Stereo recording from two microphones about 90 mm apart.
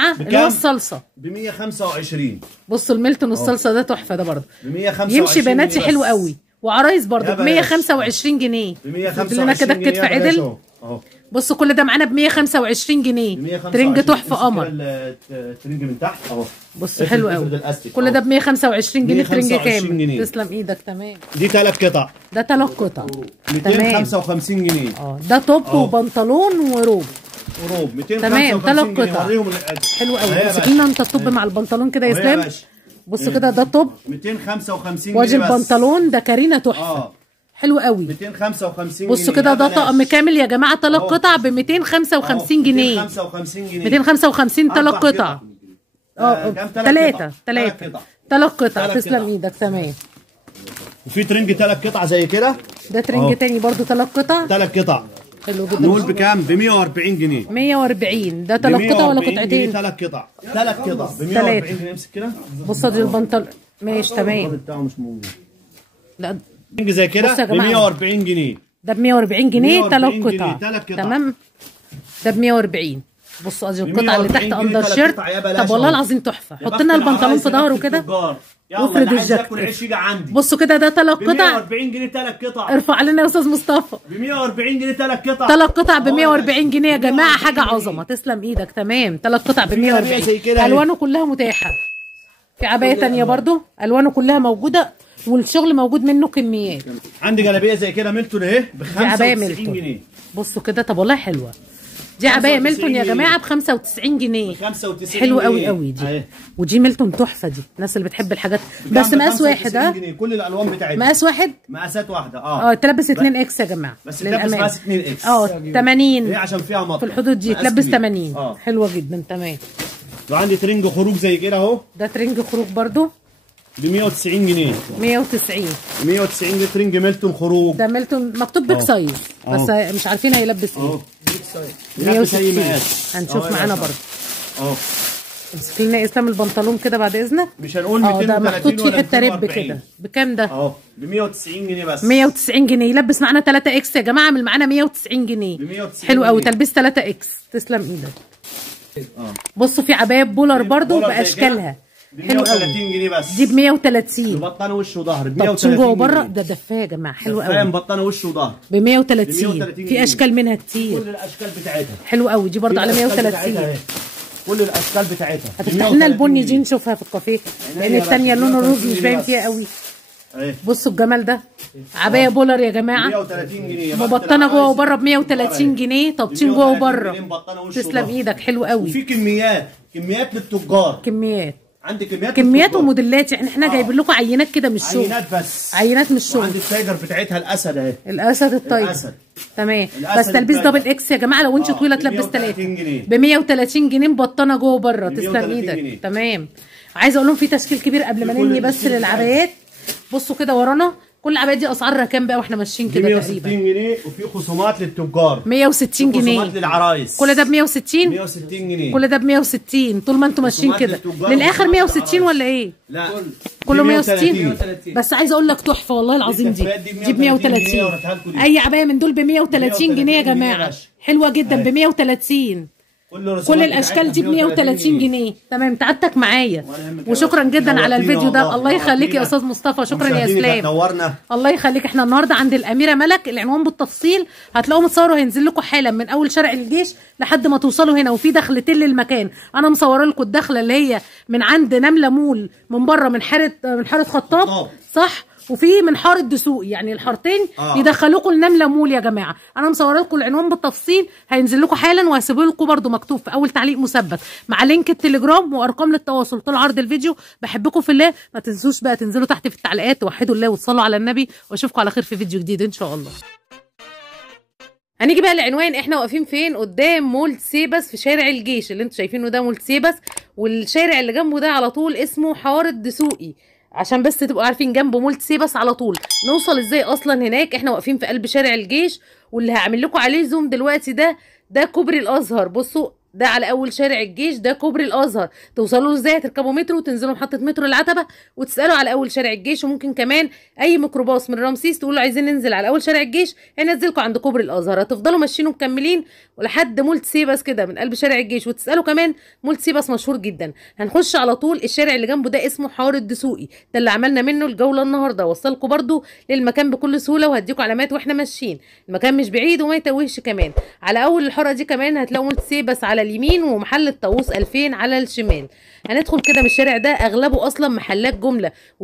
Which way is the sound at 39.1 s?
Centre (ahead or behind).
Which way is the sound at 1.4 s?
45° left (ahead or behind).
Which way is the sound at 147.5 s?
30° right (ahead or behind).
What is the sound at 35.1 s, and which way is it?
Speech, 40° right (ahead or behind).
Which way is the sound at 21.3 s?
15° left (ahead or behind).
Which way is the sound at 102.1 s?
10° left (ahead or behind).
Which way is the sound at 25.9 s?
30° right (ahead or behind).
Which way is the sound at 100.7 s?
5° right (ahead or behind).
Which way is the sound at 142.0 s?
Centre (ahead or behind).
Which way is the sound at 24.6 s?
10° right (ahead or behind).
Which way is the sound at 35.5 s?
25° right (ahead or behind).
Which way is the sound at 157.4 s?
30° left (ahead or behind).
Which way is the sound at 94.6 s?
10° right (ahead or behind).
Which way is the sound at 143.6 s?
Centre (ahead or behind).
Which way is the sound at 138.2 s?
45° right (ahead or behind).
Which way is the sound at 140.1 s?
10° right (ahead or behind).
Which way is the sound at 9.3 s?
5° right (ahead or behind).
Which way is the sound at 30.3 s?
60° right (ahead or behind).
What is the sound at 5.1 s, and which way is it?
Speech, 15° right (ahead or behind).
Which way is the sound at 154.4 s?
5° right (ahead or behind).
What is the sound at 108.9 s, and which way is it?
Speech, 35° right (ahead or behind).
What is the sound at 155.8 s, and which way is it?
Speech, 90° right.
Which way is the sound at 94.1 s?
35° right (ahead or behind).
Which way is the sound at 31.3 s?
30° right (ahead or behind).